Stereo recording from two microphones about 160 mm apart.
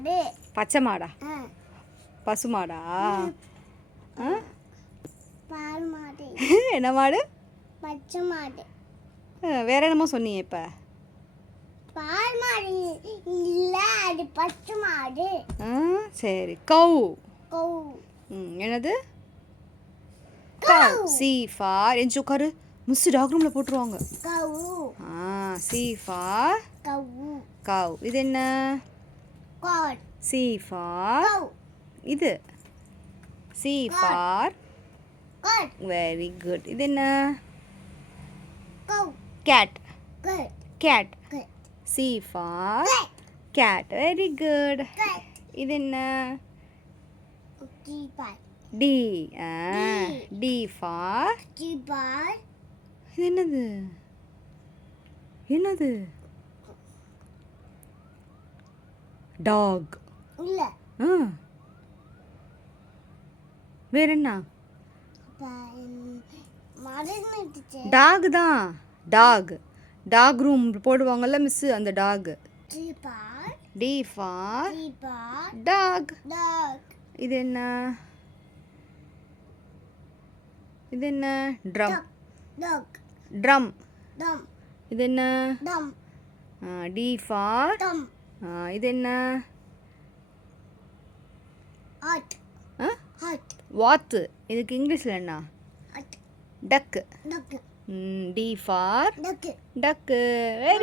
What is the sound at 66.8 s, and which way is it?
A woman's voice, 15° right (ahead or behind).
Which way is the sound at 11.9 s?
15° right (ahead or behind).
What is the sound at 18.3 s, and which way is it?
Speech, 5° right (ahead or behind).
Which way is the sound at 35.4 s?
30° right (ahead or behind).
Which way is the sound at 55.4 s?
20° right (ahead or behind).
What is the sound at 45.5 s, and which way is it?
Speech, 10° left (ahead or behind).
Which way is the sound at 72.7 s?
55° right (ahead or behind).